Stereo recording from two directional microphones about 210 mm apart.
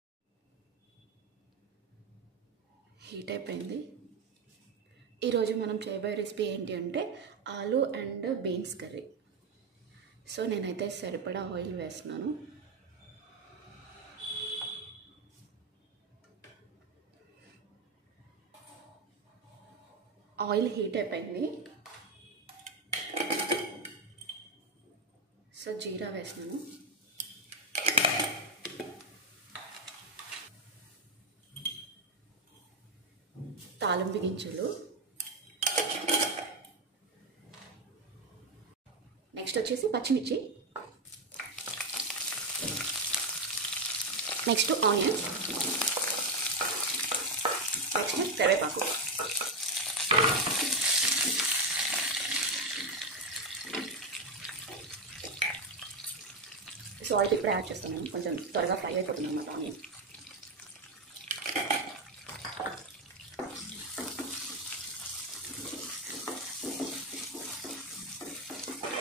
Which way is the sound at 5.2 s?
55° right (ahead or behind).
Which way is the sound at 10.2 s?
55° right (ahead or behind).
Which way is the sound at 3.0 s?
50° right (ahead or behind).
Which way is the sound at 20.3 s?
50° right (ahead or behind).